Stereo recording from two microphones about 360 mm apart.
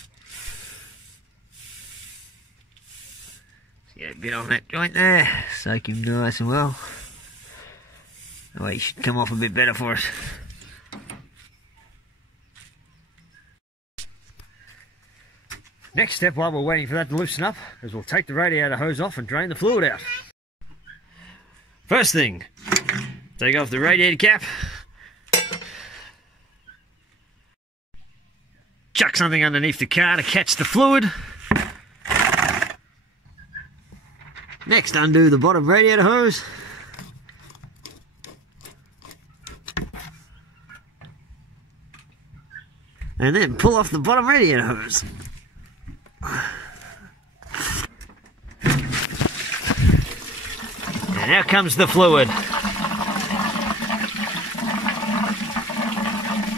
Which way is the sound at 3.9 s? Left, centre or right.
Centre.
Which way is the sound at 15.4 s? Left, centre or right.
Centre.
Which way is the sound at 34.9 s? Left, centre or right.
Right.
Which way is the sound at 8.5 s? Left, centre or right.
Centre.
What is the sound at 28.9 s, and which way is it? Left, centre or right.
Speech, centre.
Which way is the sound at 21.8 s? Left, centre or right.
Centre.